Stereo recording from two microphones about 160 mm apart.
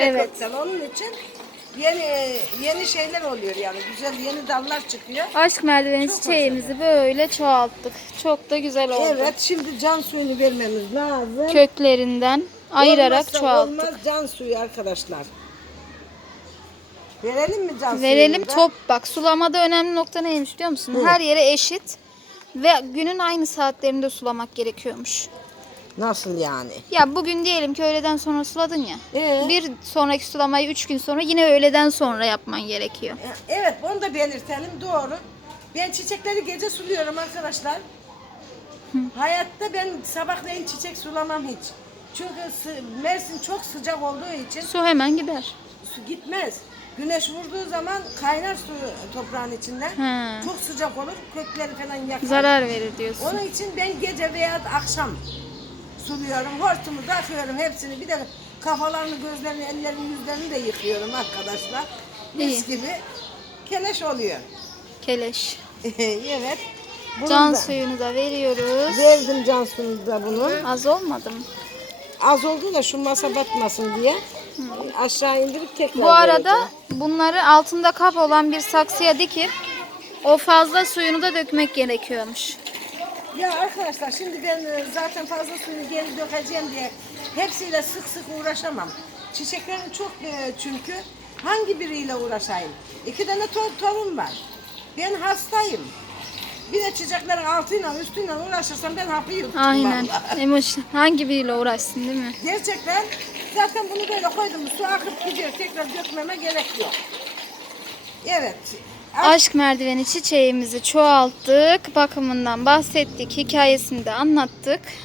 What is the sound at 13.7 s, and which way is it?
A man's voice, 50° left (ahead or behind).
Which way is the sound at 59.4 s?
10° left (ahead or behind).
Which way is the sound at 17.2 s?
20° left (ahead or behind).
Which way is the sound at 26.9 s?
5° left (ahead or behind).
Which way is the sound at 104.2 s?
10° left (ahead or behind).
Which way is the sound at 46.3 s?
10° left (ahead or behind).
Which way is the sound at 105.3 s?
50° right (ahead or behind).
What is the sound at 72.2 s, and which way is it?
Speech, 35° left (ahead or behind).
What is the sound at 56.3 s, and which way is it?
A woman's voice, 15° left (ahead or behind).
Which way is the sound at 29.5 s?
Centre (ahead or behind).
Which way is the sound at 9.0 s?
30° left (ahead or behind).